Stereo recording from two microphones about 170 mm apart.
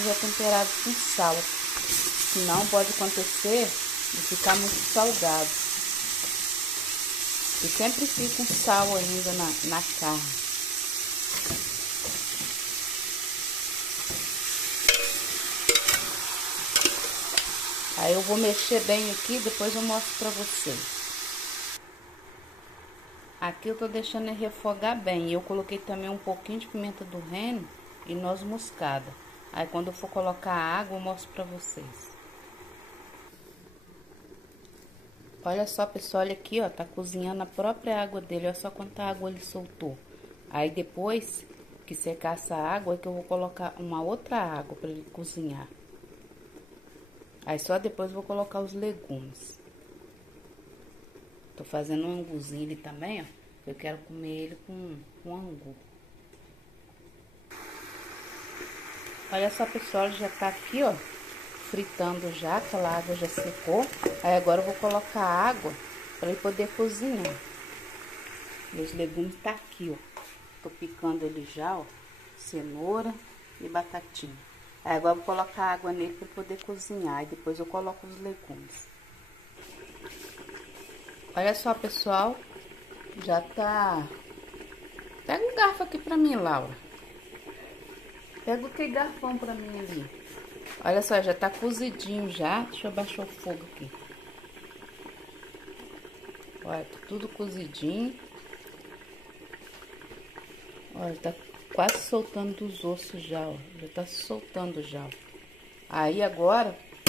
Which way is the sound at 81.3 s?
Centre (ahead or behind).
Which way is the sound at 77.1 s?
5° left (ahead or behind).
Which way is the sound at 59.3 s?
5° right (ahead or behind).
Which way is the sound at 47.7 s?
5° right (ahead or behind).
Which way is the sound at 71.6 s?
5° left (ahead or behind).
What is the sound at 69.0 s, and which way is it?
Speech, centre (ahead or behind).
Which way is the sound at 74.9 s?
15° right (ahead or behind).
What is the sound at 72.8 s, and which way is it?
Speech, centre (ahead or behind).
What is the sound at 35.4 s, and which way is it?
Speech, centre (ahead or behind).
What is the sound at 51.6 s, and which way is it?
Speech, centre (ahead or behind).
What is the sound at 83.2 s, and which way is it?
Speech, 25° left (ahead or behind).